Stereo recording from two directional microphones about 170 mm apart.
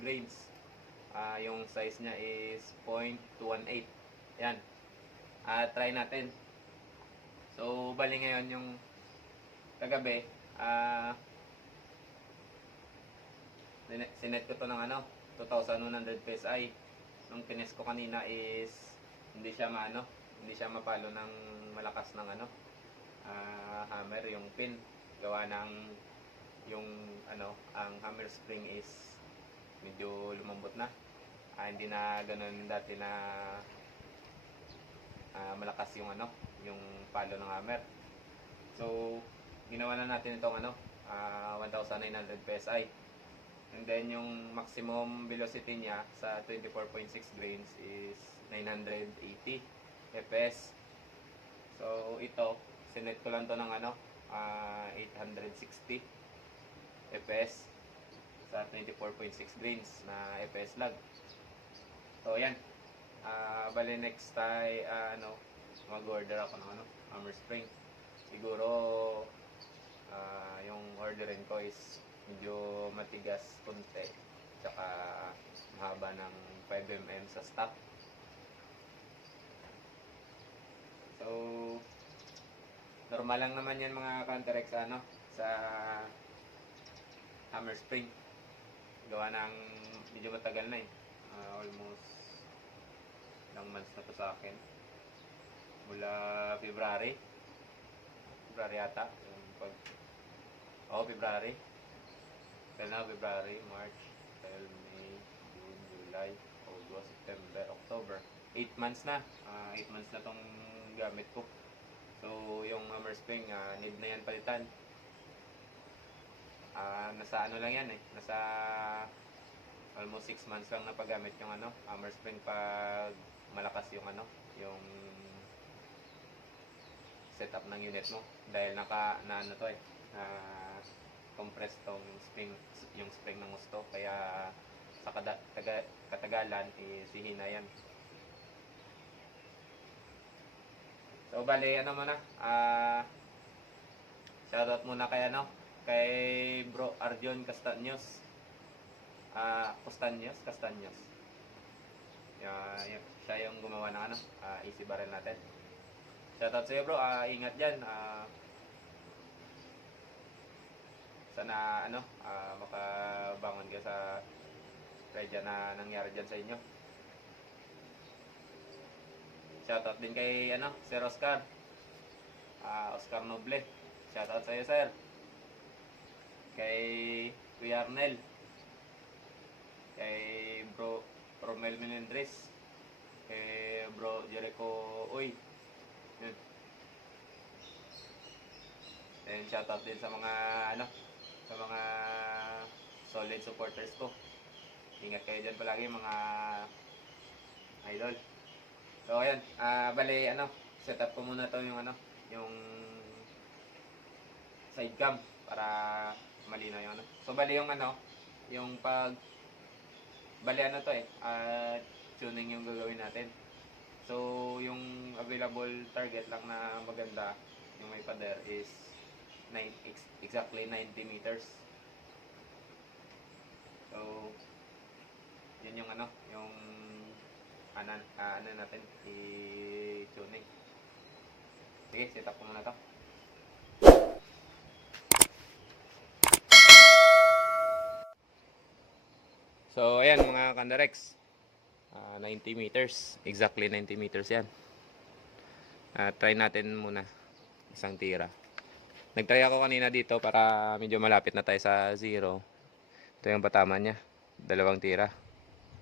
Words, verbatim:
grains. Uh, yung size niya is zero point two one eight. Yan. Uh, try natin. So, bali ngayon yung kagabi, uh, sinet ko to ng ano, two thousand one hundred P S I. Nung tinest ko kanina is hindi siya maano, hindi siya mapalo ng malakas ng ano, uh, hammer, yung pin. Gawa ng yung ano, ang hammer spring is medyo lumambot na. Uh, hindi na ganoon dati na uh, malakas yung ano, yung palo ng hammer. So, ginawa na natin itong ano, uh, one thousand nine hundred P S I. And then yung maximum velocity niya sa twenty-four point six grains is nine hundred eighty F P S. So, ito, sinet ko lang to ng ano, uh, eight hundred sixty F P S sa twenty-four point six grains na F P S lag. So, yan. Uh, bali next time, uh, ano, mag-order ako ng ano, hammer spring. Siguro, uh, yung orderin ko is medyo matigas konti. Tsaka, mahaba ng five millimeters sa stock. So, normal lang naman yan mga Counter-X ano, sa hammer spring. Gawa ng medyo matagal na eh. Uh, almost ilang months na to sa akin. Mula February. February ata. Yung pag... Oo, oh, February. Kaya na, February, March, April, May, June, July, August, September, October. eight months na. Uh, eight months na tong gamit ko. So, yung hammer spring, uh, need na yan palitan. Uh, nasa ano lang yan eh. Nasa almost six months lang na paggamit yung ano, hammer spring pag malakas yung ano, yung setup ng unit mo. Dahil naka, na ano to eh, uh, compress tong spring, yung spring ng gusto. Kaya sa kada, taga, katagalan, eh, sihina yan. So, bali, ano muna, ah, uh, shoutout muna kay ano, kay Bro Arjon Castaños. Ah, uh, Castaños, Castaños. Yeah, yeah, siya yung gumawa ng ano, uh, easy barrel natin. Shoutout sa iyo, bro. Uh, ingat diyan. Uh, sana ano, uh, makabangon ka sa tragedya na nangyari diyan sa inyo. Shoutout din kay ano, Sir Oscar. Uh, Oscar Noble. Shoutout sa iyo, sir. Kay Kuya Arnel. Kay Bro Romel Menendres. Kay Bro Jericho Uy. Yun. And shoutout din sa mga ano, sa mga solid supporters ko. Ingat kayo dyan palagi mga idol. So ayan, uh, bali ano, set up ko muna to yung ano, yung side cam para malinaw yung ano. So bali yung ano, yung pag bali ano to eh, uh, tuning yung gagawin natin. So yung available target lang na maganda yung may pader is nine, exactly ninety meters. So yun yung ano, yung ano, uh, ano natin i-tuning. Sige, set up ko muna to. So ayan mga Counter-X, uh, ninety meters, exactly ninety meters yan. Uh, try natin muna isang tira. Nagtry ako kanina dito para medyo malapit na tayo sa zero. Ito yung patama niya, dalawang tira.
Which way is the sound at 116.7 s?
15° right (ahead or behind).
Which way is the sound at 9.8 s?
15° right (ahead or behind).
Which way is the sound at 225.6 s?
15° right (ahead or behind).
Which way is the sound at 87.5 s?
20° right (ahead or behind).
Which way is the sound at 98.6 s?
15° right (ahead or behind).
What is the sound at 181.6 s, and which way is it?
Speech, 15° right (ahead or behind).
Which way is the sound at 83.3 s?
15° right (ahead or behind).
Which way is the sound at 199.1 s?
15° right (ahead or behind).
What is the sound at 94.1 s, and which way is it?
Mantra, 15° right (ahead or behind).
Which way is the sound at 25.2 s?
20° right (ahead or behind).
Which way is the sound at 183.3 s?
15° right (ahead or behind).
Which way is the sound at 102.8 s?
15° right (ahead or behind).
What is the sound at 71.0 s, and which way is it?
Speech, 20° right (ahead or behind).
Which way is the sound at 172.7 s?
15° right (ahead or behind).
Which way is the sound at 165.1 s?
15° right (ahead or behind).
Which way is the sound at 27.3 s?
20° right (ahead or behind).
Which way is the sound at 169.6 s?
15° right (ahead or behind).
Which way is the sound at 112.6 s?
20° right (ahead or behind).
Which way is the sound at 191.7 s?
15° right (ahead or behind).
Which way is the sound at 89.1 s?
15° right (ahead or behind).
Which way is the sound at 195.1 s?
15° right (ahead or behind).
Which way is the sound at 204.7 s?
15° right (ahead or behind).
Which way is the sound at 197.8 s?
15° right (ahead or behind).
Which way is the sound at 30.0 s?
20° right (ahead or behind).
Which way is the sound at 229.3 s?
20° right (ahead or behind).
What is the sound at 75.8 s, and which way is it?
A man's voice, 20° right (ahead or behind).